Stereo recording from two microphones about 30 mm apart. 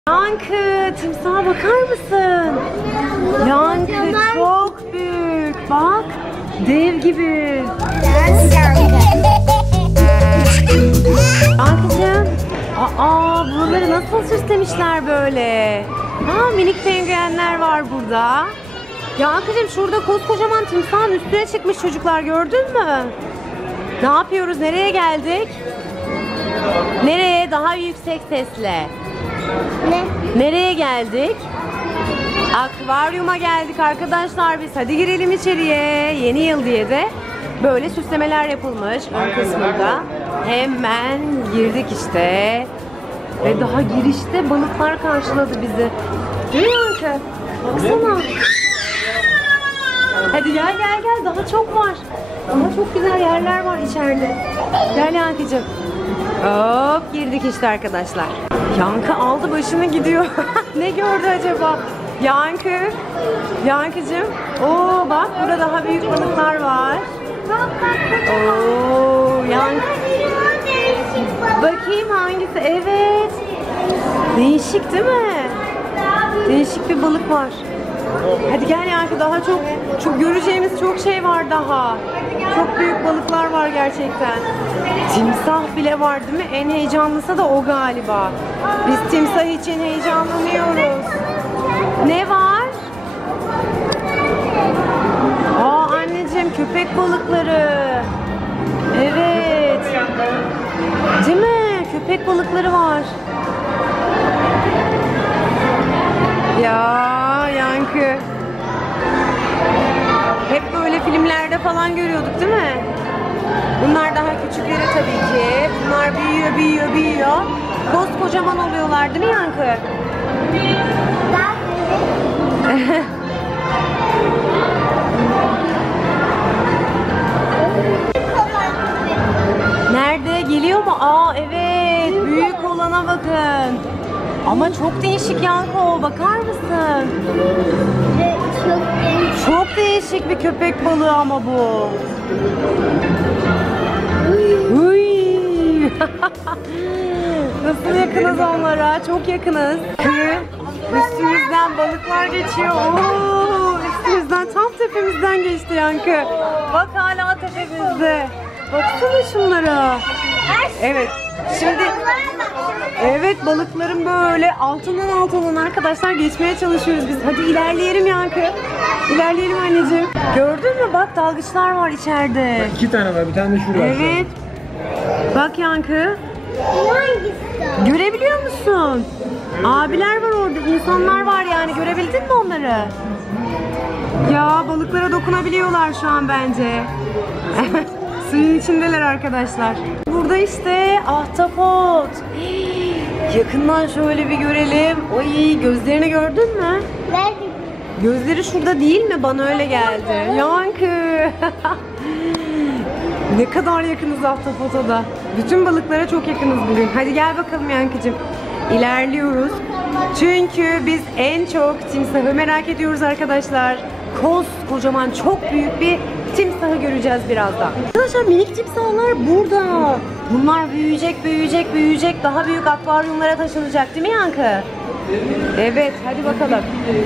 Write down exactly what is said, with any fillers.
Yankı, timsaha bakar mısın? Yankı çok büyük. Bak, dev gibi. Yankıcığım, aa buraları nasıl süslemişler böyle? Ha, minik penguenler var burada. Yankıcığım, şurada koskocaman timsahın üstüne çıkmış çocuklar, gördün mü? Ne yapıyoruz? Nereye geldik? Nereye? Daha yüksek sesle. Ne? Nereye geldik? Akvaryuma geldik arkadaşlar biz. Hadi girelim içeriye. Yeni yıl diye de böyle süslemeler yapılmış ön kısmında. Hemen girdik işte. Ve daha girişte balıklar karşıladı bizi. Değil mi Yankı? Baksana. Hadi gel gel gel. Daha çok var. Daha çok güzel yerler var içeride. Gel Yankıcığım. Hop, girdik işte arkadaşlar. Yankı aldı başını gidiyor. Ne gördü acaba? Yankı. Yankıcığım. Oo bak, burada daha büyük balıklar var. Oo Yankı. Bakayım hangisi? Evet. Değişik değil mi? Değişik bir balık var. Hadi gel Yankı, daha çok çok göreceğimiz çok şey var daha. Çok büyük balıklar var gerçekten. Timsah bile var değil mi? En heyecanlısı da o galiba. Biz timsah için heyecanlanıyoruz. Ne var? Aa anneciğim, köpek balıkları. Evet. Değil mi? Köpek balıkları var. Ya Yankı. Hep böyle filmlerde falan görüyorduk değil mi? Bunlar daha küçükleri tabii ki. Bunlar büyüyor, büyüyor, büyüyor. Koskocaman oluyorlar değil mi Yankı? Nerede? Geliyor mu? Aa evet. Büyük olana bakın. Ama çok değişik Yankı o. Bakar mısın? Çok değişik bir köpek balığı ama bu. Nasıl yakınız onlara? Çok yakınız. Üstümüzden balıklar geçiyor. Oo, üstümüzden, tam tepemizden geçti Yankı. Bak hala tepemizde. Baksana şunlara. Evet. Şimdi evet, balıkların böyle altından altından arkadaşlar geçmeye çalışıyoruz biz. Hadi ilerleyelim Yankı. İlerleyelim anneciğim. Gördün mü? Bak dalgıçlar var içeride. İki tane var. Bir tane de şurada. Evet. Bak Yankı. Görebiliyor musun? Abiler var orada. İnsanlar var yani. Görebildin mi onları? Ya balıklara dokunabiliyorlar şu an bence. Suyun içindeler arkadaşlar. Burada işte ahtapot. Yakından şöyle bir görelim. Oy, gözlerini gördün mü? Nerede? Gözleri şurada değil mi? Bana öyle geldi. Yankı. Ne kadar yakınız ahtapota da. Bütün balıklara çok yakınız bugün. Hadi gel bakalım Yankıcığım. İlerliyoruz. Çünkü biz en çok timsahı merak ediyoruz arkadaşlar. Koskocaman çok büyük bir timsahı göreceğiz birazdan. Arkadaşlar minik timsahlar burada. Bunlar büyüyecek, büyüyecek, büyüyecek. Daha büyük akvaryumlara taşınacak değil mi Yankı? Evet, hadi bakalım.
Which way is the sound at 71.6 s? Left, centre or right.
Centre.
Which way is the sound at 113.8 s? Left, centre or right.
Centre.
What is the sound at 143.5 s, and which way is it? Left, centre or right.
Music, centre.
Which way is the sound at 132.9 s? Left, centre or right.
Centre.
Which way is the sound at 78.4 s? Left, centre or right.
Centre.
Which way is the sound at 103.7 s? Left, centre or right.
Centre.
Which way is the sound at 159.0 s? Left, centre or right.
Right.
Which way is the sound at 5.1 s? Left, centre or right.
Centre.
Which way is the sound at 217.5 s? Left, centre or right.
Centre.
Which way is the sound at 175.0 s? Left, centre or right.
Centre.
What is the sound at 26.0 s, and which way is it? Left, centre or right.
Music, left.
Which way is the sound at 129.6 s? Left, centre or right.
Centre.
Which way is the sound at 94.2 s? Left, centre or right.
Centre.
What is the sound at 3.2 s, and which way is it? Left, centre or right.
Speech, centre.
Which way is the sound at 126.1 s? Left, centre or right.
Centre.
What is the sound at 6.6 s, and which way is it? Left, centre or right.
A child's voice, centre.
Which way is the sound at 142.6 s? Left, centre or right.
Centre.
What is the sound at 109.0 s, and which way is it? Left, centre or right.
Music, centre.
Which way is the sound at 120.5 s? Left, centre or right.
Right.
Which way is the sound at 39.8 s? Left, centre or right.
Centre.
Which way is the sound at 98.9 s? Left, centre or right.
Centre.